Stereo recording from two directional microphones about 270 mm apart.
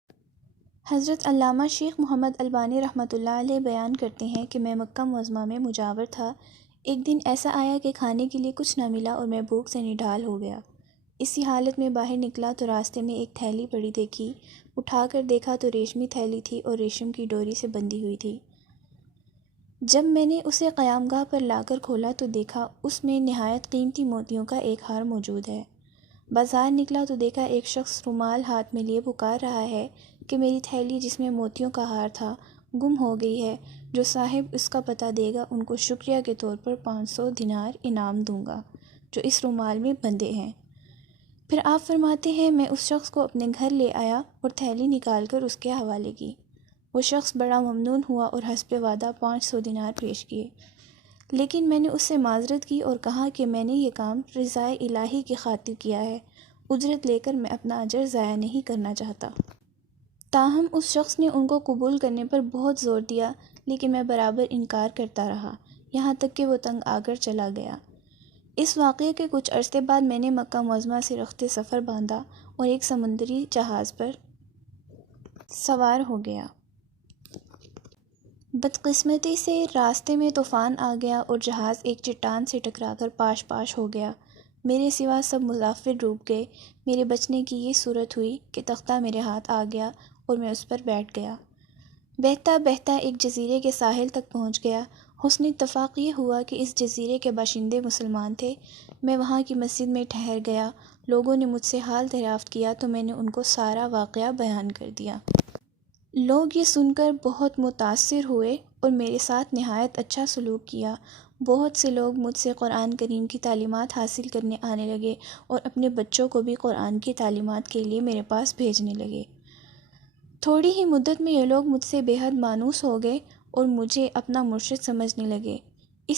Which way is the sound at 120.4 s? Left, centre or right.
Right.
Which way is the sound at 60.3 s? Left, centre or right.
Right.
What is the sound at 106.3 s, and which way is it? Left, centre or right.
A woman's voice, right.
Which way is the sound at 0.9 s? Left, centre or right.
Right.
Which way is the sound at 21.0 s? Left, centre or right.
Right.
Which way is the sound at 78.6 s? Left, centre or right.
Right.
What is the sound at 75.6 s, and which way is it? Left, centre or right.
A woman's voice, right.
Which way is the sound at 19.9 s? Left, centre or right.
Right.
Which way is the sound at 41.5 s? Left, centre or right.
Right.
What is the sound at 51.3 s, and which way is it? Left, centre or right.
Speech, right.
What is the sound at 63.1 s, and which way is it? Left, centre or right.
A woman's voice, right.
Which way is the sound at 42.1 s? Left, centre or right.
Right.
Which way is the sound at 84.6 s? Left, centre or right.
Right.